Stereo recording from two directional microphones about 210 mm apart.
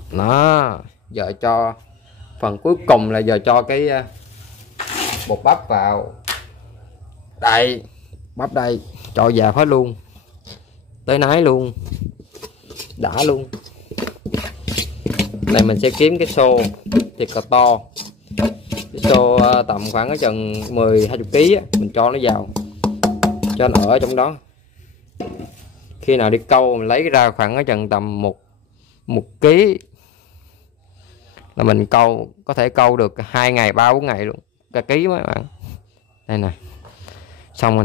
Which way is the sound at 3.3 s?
20° left (ahead or behind).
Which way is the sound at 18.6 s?
25° left (ahead or behind).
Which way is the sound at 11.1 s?
25° left (ahead or behind).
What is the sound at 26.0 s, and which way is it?
Speech, 30° left (ahead or behind).